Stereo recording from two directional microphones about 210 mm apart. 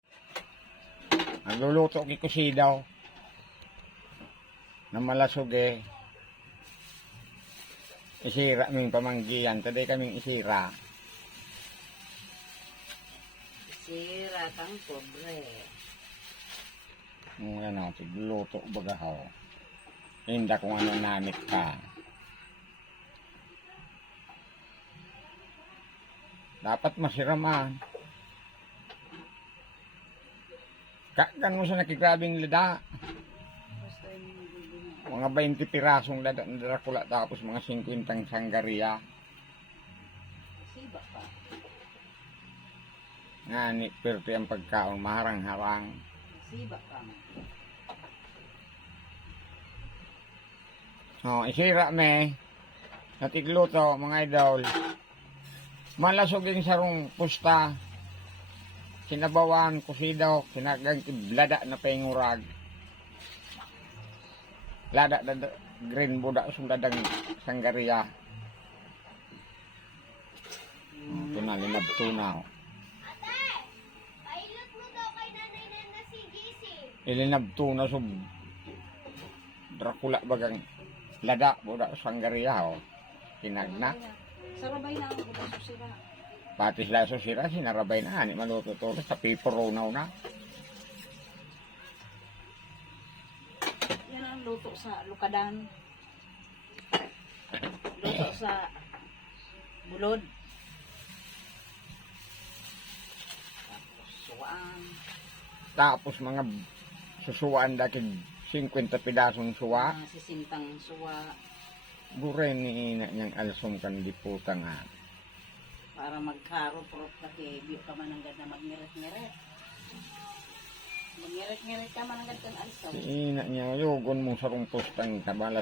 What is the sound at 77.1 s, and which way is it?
A man's voice, 25° right (ahead or behind).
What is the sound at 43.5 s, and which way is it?
Speech, 20° right (ahead or behind).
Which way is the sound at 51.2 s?
20° right (ahead or behind).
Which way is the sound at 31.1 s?
25° right (ahead or behind).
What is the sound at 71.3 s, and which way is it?
A man's voice, 20° right (ahead or behind).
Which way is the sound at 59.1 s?
20° right (ahead or behind).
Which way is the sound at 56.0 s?
20° right (ahead or behind).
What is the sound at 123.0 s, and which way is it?
Speech, 15° right (ahead or behind).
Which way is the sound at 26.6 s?
20° right (ahead or behind).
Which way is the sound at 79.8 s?
25° right (ahead or behind).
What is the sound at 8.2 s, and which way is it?
Speech, 20° right (ahead or behind).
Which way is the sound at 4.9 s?
20° right (ahead or behind).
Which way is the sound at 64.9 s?
20° right (ahead or behind).